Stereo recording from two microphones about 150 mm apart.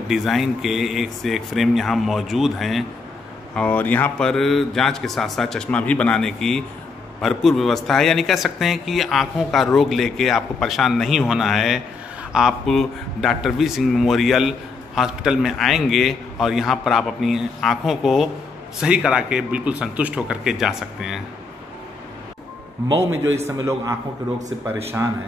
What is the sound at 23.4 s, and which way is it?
A man's voice, 20° right (ahead or behind).